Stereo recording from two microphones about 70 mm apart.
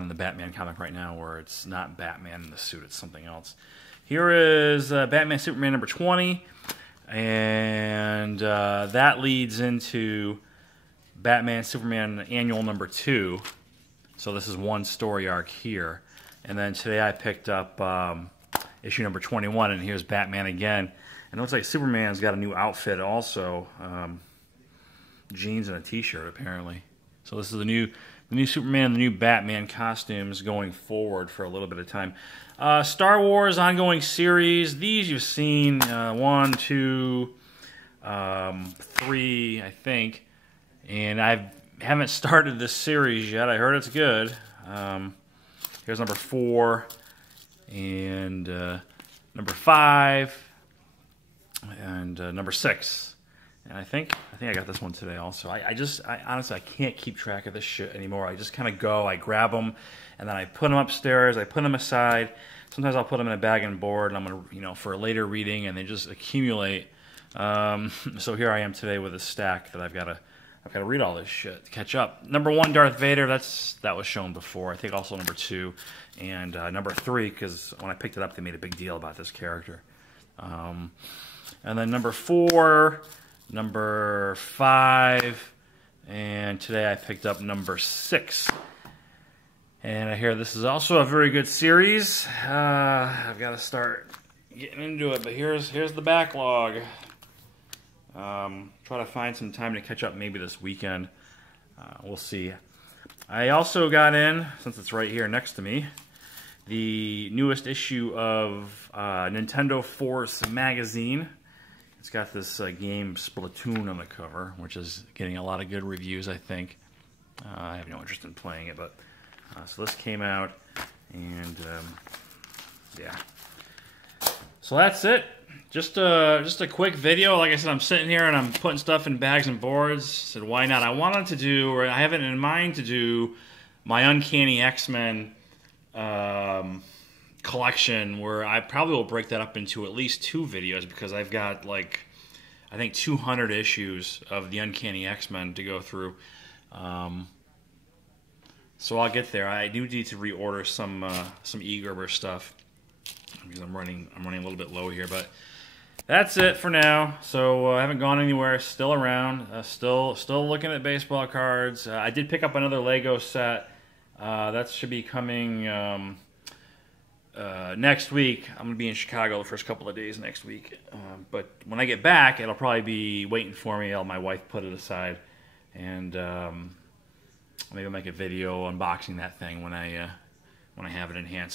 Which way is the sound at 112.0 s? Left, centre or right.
Left.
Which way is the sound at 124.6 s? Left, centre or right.
Left.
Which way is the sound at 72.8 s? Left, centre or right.
Centre.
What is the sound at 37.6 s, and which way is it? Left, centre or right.
Speech, left.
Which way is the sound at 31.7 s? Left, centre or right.
Left.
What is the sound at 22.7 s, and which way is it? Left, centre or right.
Speech, left.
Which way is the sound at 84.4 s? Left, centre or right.
Left.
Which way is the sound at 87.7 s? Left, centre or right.
Left.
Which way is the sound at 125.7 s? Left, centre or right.
Centre.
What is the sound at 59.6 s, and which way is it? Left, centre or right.
Speech, centre.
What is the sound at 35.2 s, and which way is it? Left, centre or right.
Speech, left.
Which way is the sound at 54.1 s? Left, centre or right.
Left.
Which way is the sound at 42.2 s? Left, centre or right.
Centre.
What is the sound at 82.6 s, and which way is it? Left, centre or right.
Speech, left.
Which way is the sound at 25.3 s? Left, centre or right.
Left.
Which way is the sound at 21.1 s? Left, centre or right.
Left.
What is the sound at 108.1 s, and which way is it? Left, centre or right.
Speech, left.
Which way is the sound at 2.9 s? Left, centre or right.
Centre.